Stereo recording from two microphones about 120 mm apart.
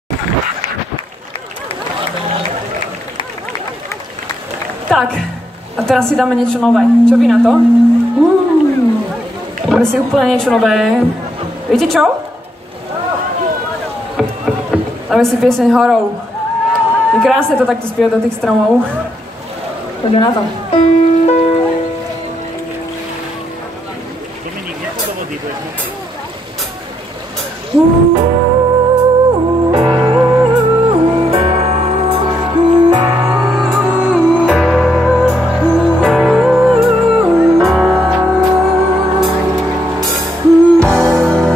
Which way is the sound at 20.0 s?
50° left (ahead or behind).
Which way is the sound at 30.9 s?
50° right (ahead or behind).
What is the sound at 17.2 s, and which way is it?
A woman's voice, 5° left (ahead or behind).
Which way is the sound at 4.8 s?
Centre (ahead or behind).